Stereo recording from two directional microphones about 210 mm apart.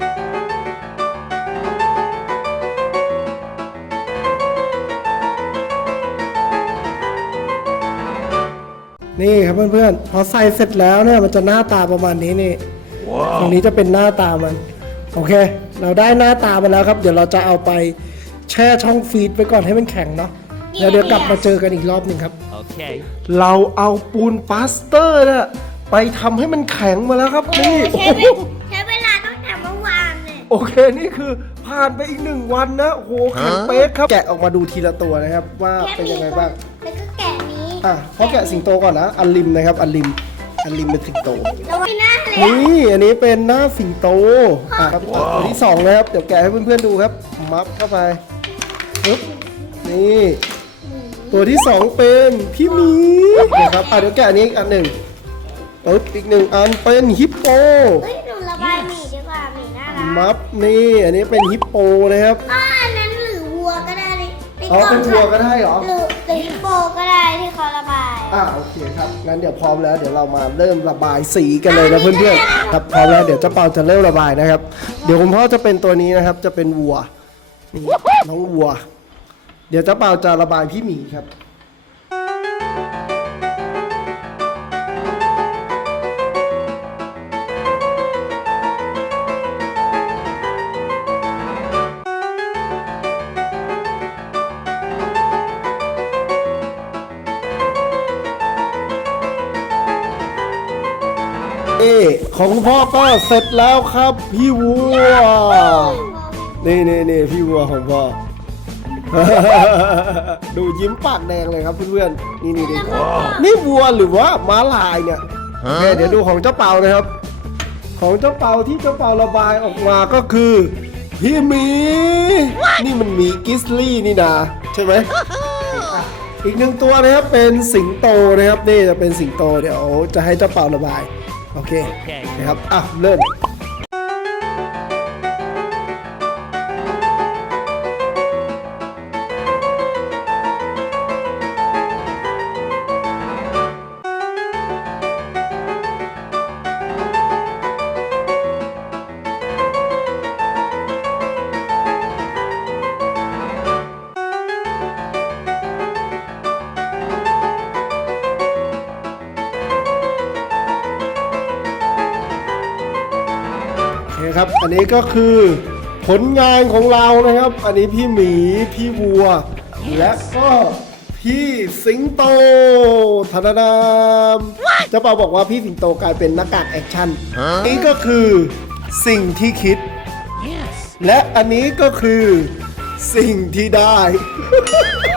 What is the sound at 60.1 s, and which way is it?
Speech, 55° left (ahead or behind).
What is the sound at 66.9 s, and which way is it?
Music, 5° left (ahead or behind).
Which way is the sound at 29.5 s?
10° left (ahead or behind).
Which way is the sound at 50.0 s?
60° left (ahead or behind).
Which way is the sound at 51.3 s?
60° left (ahead or behind).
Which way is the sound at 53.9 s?
60° left (ahead or behind).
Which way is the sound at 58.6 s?
Centre (ahead or behind).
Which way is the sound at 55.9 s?
50° left (ahead or behind).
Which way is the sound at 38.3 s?
60° left (ahead or behind).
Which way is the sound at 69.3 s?
55° left (ahead or behind).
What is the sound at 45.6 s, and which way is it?
Speech, 60° left (ahead or behind).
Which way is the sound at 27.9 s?
Centre (ahead or behind).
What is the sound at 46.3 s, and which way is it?
A woman's voice, 60° left (ahead or behind).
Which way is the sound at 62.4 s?
5° left (ahead or behind).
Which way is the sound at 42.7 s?
50° left (ahead or behind).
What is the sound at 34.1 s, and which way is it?
Speech, 60° left (ahead or behind).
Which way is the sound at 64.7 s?
60° left (ahead or behind).